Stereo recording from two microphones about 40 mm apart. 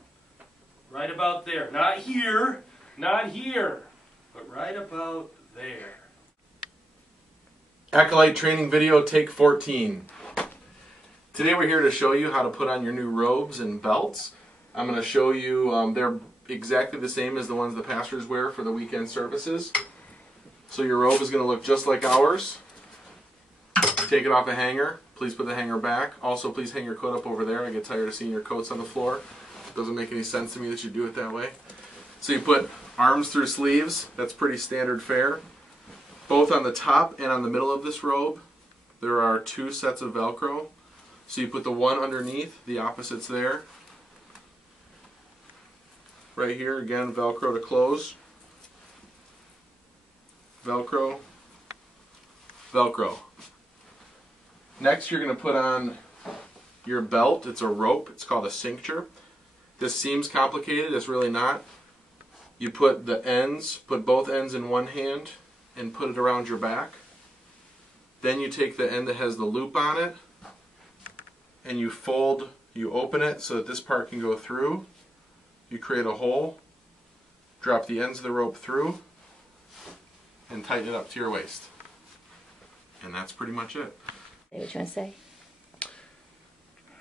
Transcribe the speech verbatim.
Right about there. Not here, not here, but right about there. Acolyte training video take fourteen. Today we're here to show you how to put on your new robes and belts. I'm going to show you, um, they're exactly the same as the ones the pastors wear for the weekend services. So your robe is going to look just like ours. Take it off a hanger. Please put the hanger back. Also, please hang your coat up over there. I get tired of seeing your coats on the floor. It doesn't make any sense to me that you do it that way. So you put arms through sleeves. That's pretty standard fare. Both on the top and on the middle of this robe, there are two sets of Velcro. So you put the one underneath, the opposite's there. Right here, again, Velcro to close. Velcro. Velcro. Next, you're going to put on your belt. It's a rope. It's called a cincture. This seems complicated. It's really not. You put the ends, put both ends in one hand and put it around your back. Then you take the end that has the loop on it and you fold, you open it so that this part can go through. You create a hole, drop the ends of the rope through, and tighten it up to your waist. And that's pretty much it. What you want to say?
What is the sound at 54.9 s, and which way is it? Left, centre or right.
Speech, left.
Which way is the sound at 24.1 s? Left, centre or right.
Centre.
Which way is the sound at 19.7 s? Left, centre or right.
Left.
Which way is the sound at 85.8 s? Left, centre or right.
Left.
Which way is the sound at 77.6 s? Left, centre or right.
Centre.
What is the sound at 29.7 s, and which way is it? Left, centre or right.
Speech, centre.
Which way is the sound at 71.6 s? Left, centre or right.
Centre.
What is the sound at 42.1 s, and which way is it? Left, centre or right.
Speech, centre.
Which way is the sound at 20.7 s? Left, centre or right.
Centre.